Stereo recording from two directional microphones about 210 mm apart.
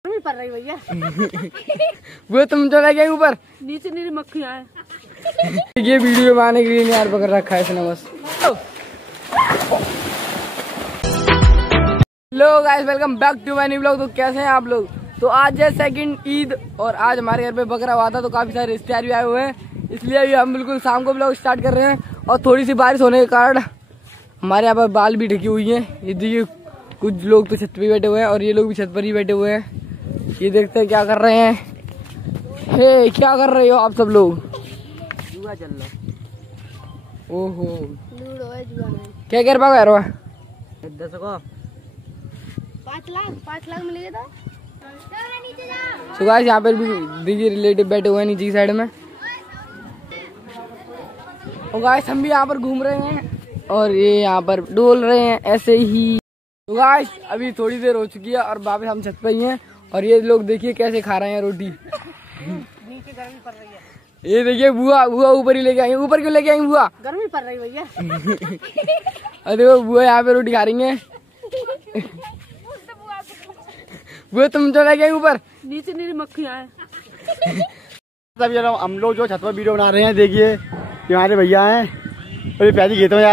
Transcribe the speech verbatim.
पड़ रही भैया। वो तुम तो लगे ऊपर, नीचे नीचे मक्खियाँ हैं। ये वीडियो बनाने के लिए यार पकड़ रखा है इसने बस। Hello guys, welcome back to my new vlog. तो कैसे हैं आप लोग? तो आज है सेकंड ईद और आज हमारे घर पे बकरा हुआ था, तो काफी सारे रिश्तेदार भी आए हुए हैं, इसलिए अभी हम बिल्कुल शाम को व्लॉग स्टार्ट कर रहे हैं। और थोड़ी सी बारिश होने के कारण हमारे यहाँ पर बाल भी ढकी हुई हैं। ये देखिए कुछ लोग तो छत पे बैठे हुए हैं और ये लोग भी छत पर ही बैठे हुए हैं। ये देखते हैं क्या कर रहे हैं। हे, क्या कर रहे हो आप सब लोग? जुआ चल रहा है। ओहो, लूडो है, जुआ नहीं। क्या कर पा रहा है? दस को पाँच लाख पाँच लाख मिलेगा था। तो गाइस यहाँ पर भी देखिए रिलेटिव बैठे हुए हैं नीचे की साइड में। और गाइस हम भी यहाँ पर घूम रहे हैं और ये यहाँ पर डोल रहे हैं ऐसे ही। तो गाइस अभी थोड़ी देर हो चुकी है और वापस हम छत पे ही हैं और ये लोग देखिए कैसे खा रहे हैं रोटी। नीचे गर्मी पड़ रही है। ये देखिए बुआ बुआ ऊपर ही लेके आई। ऊपर क्यों लेके आई बुआ? गर्मी पड़ रही भैया। अरे देखो बुआ यहाँ पे रोटी खा रही है। बुआ तुम तो लेके आई ऊपर, नीचे नीचे मक्खियाँ हैं। हम लोग जो छत पर वीडियो बना रहे हैं, देखिए हमारे भैया हैं और ये प्याजी खेतों में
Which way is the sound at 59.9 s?
5° right (ahead or behind).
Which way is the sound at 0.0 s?
15° right (ahead or behind).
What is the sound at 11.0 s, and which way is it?
Speech, centre (ahead or behind).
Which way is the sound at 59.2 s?
15° left (ahead or behind).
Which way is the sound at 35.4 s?
10° right (ahead or behind).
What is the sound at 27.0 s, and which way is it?
Speech, 10° right (ahead or behind).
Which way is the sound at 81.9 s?
15° right (ahead or behind).